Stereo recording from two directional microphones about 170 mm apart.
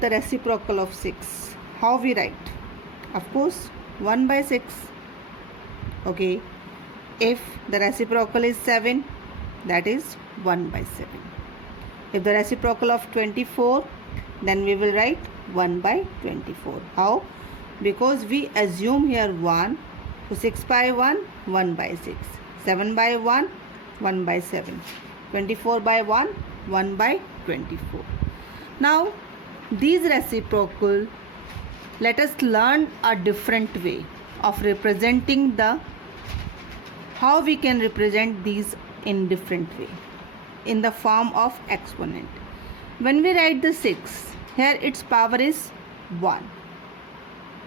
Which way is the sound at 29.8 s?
65° right (ahead or behind).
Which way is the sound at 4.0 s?
55° right (ahead or behind).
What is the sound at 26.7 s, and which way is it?
A woman's voice, 60° right (ahead or behind).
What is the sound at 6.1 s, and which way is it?
Speech, 70° right (ahead or behind).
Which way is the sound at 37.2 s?
70° right (ahead or behind).